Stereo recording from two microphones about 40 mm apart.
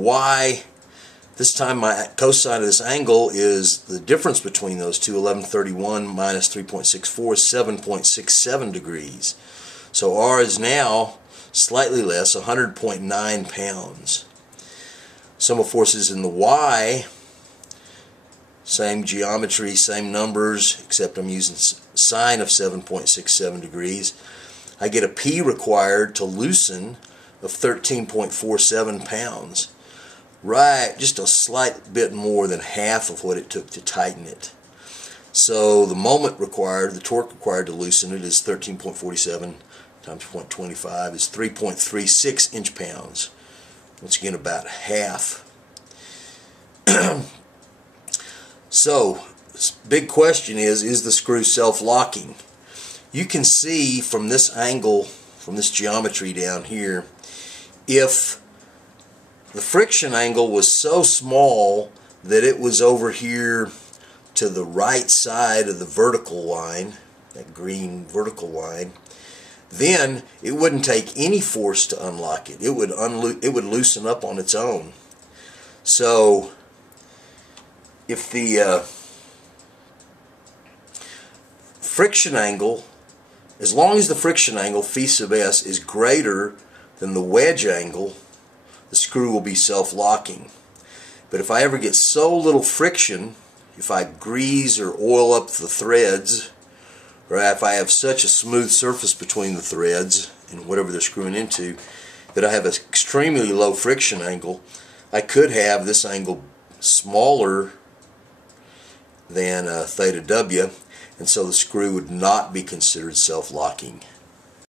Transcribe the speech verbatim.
Why this time my cosine of this angle is the difference between those two, eleven thirty-one minus three point six four is seven point six seven degrees. So R is now slightly less, one hundred point nine pounds. Sum of forces in the Y, same geometry, same numbers, except I'm using sine of seven point six seven degrees. I get a P required to loosen of thirteen point four seven pounds. Right, just a slight bit more than half of what it took to tighten it. So the moment required, the torque required to loosen it is thirteen point four seven times zero point two five is three point three six inch pounds. Once again, about half. So, this big question is, is the screw self-locking? You can see from this angle, from this geometry down here, if the friction angle was so small that it was over here to the right side of the vertical line, that green vertical line, then it wouldn't take any force to unlock it. It would unlo- it would loosen up on its own. So if the uh, friction angle, as long as the friction angle phi sub s is greater than the wedge angle, the screw will be self-locking. But if I ever get so little friction, if I grease or oil up the threads, or if I have such a smooth surface between the threads and whatever they're screwing into, that I have an extremely low friction angle, I could have this angle smaller than uh, theta W, and so the screw would not be considered self-locking.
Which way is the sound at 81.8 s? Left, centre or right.
Centre.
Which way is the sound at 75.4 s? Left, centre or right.
Centre.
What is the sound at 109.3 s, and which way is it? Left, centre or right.
Speech, centre.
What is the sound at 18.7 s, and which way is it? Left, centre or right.
Speech, centre.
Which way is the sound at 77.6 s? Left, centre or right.
Centre.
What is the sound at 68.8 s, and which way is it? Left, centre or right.
Speech, centre.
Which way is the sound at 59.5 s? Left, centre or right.
Centre.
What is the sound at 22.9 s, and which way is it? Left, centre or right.
Speech, centre.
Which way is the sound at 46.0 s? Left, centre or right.
Centre.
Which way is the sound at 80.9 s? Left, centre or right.
Centre.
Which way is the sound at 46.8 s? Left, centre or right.
Centre.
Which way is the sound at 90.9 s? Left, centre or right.
Centre.